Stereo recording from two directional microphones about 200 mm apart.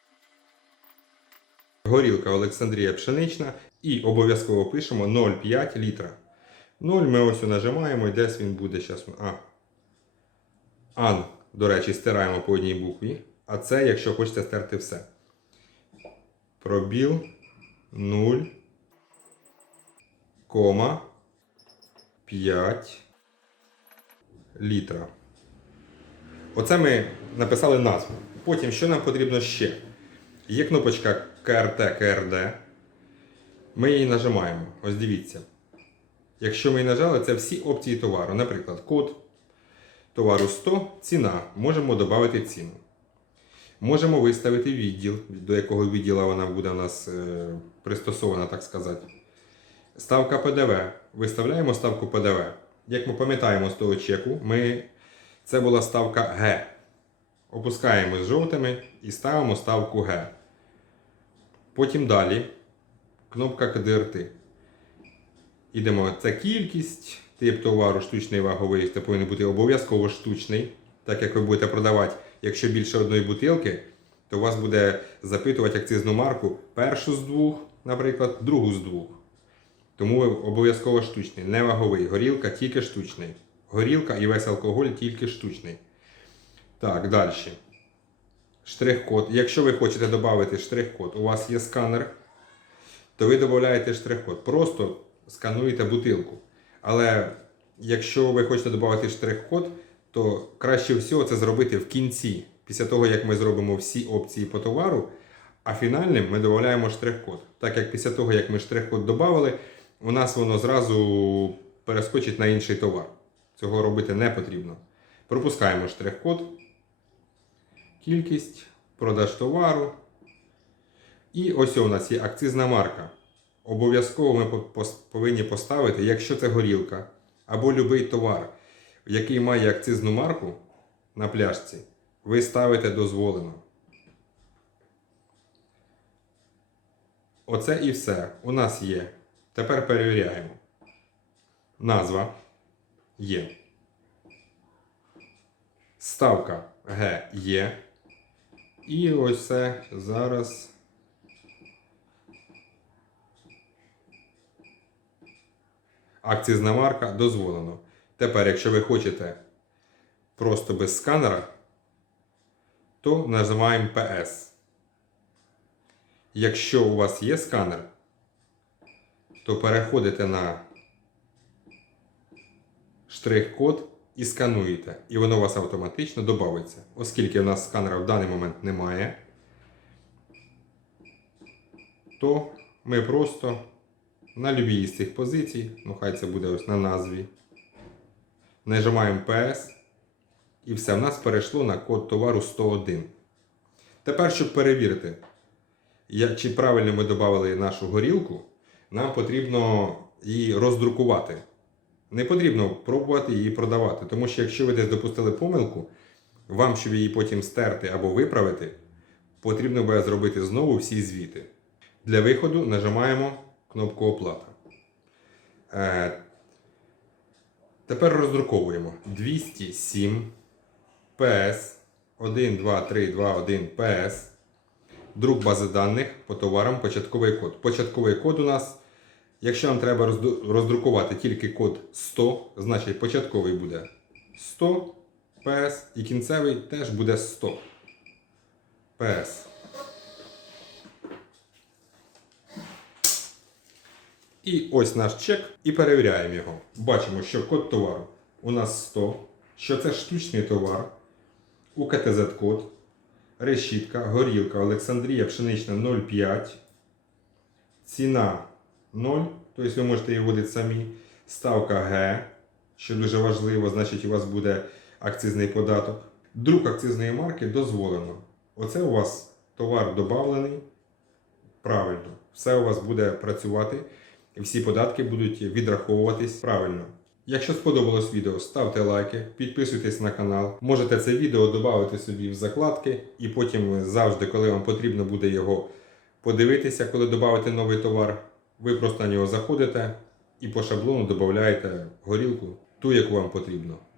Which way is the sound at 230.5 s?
55° left (ahead or behind).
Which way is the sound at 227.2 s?
55° left (ahead or behind).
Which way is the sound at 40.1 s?
55° left (ahead or behind).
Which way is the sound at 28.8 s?
55° left (ahead or behind).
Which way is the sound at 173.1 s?
55° left (ahead or behind).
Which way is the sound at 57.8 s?
55° left (ahead or behind).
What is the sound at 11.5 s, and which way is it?
Speech, 55° left (ahead or behind).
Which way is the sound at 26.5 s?
50° left (ahead or behind).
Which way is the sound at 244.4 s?
55° left (ahead or behind).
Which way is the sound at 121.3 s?
55° left (ahead or behind).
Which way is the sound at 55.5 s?
55° left (ahead or behind).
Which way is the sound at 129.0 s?
55° left (ahead or behind).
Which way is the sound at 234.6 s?
55° left (ahead or behind).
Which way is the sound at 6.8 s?
55° left (ahead or behind).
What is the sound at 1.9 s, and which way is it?
Speech, 55° left (ahead or behind).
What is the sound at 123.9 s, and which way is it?
A man's voice, 55° left (ahead or behind).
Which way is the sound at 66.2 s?
55° left (ahead or behind).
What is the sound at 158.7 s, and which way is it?
Speech, 55° left (ahead or behind).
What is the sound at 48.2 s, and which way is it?
Speech, 55° left (ahead or behind).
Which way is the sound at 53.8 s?
55° left (ahead or behind).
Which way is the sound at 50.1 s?
55° left (ahead or behind).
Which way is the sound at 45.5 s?
55° left (ahead or behind).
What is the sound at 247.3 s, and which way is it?
Speech, 50° left (ahead or behind).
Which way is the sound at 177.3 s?
55° left (ahead or behind).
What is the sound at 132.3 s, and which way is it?
Speech, 55° left (ahead or behind).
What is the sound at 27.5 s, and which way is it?
Speech, 40° left (ahead or behind).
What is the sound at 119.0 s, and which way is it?
Speech, 55° left (ahead or behind).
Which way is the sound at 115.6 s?
55° left (ahead or behind).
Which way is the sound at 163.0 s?
55° left (ahead or behind).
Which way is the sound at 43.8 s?
55° left (ahead or behind).